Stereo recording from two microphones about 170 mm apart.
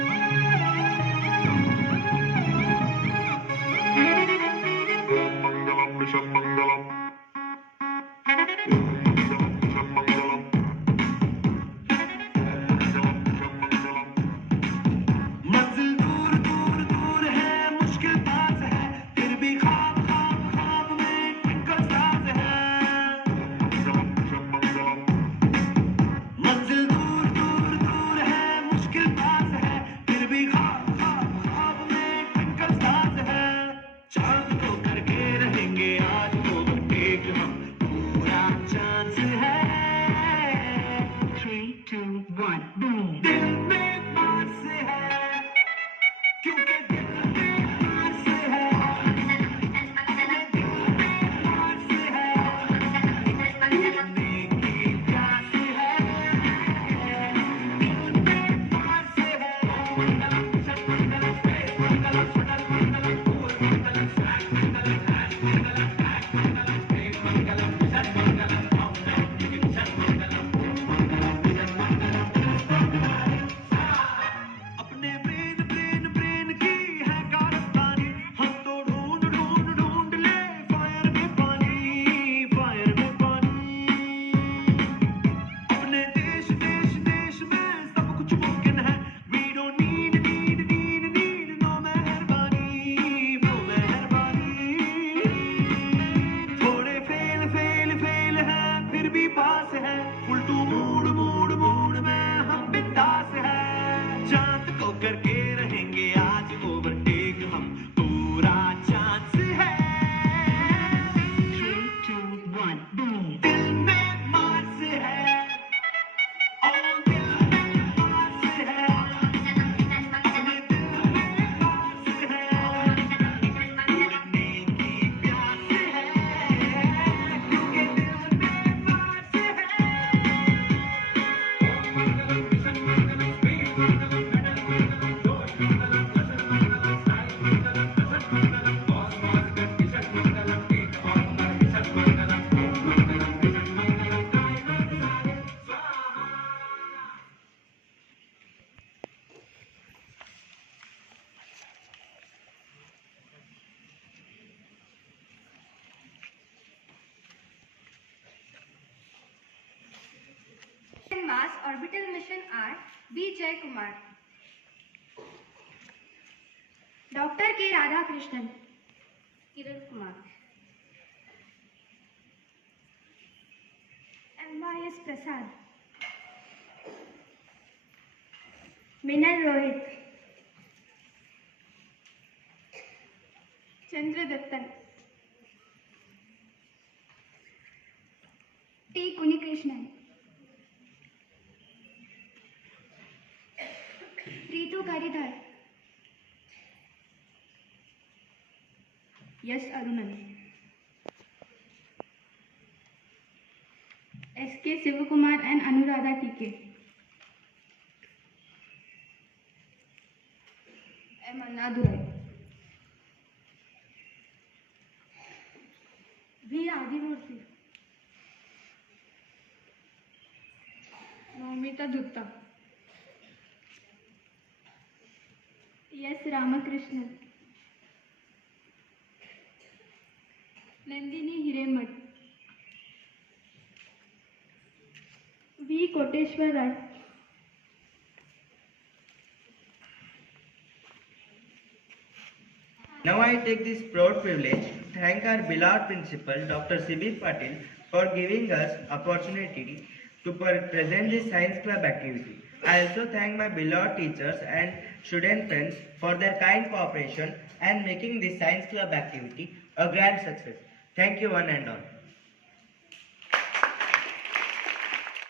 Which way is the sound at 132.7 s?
90° left.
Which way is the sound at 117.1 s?
90° left.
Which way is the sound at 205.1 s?
85° left.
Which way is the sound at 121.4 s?
80° left.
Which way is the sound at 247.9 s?
45° left (ahead or behind).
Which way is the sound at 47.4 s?
90° left.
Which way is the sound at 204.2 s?
80° left.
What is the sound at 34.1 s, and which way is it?
Music, 75° left (ahead or behind).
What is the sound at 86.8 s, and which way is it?
Music, 70° left (ahead or behind).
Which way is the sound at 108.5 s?
80° left.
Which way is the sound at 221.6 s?
70° left (ahead or behind).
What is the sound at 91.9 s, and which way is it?
Music, 90° left.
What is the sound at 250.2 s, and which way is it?
A man's voice, 50° left (ahead or behind).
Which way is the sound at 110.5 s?
90° left.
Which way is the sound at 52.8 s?
90° left.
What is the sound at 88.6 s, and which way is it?
Music, 80° left.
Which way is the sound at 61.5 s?
90° left.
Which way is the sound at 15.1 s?
70° left (ahead or behind).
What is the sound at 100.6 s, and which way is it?
Music, 55° left (ahead or behind).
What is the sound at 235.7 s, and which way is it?
A woman's voice, 75° left (ahead or behind).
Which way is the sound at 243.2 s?
55° left (ahead or behind).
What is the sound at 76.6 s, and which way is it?
Music, 70° left (ahead or behind).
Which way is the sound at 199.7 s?
50° left (ahead or behind).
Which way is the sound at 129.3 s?
90° left.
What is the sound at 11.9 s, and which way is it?
Music, 65° left (ahead or behind).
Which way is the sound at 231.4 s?
75° left (ahead or behind).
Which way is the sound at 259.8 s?
40° left (ahead or behind).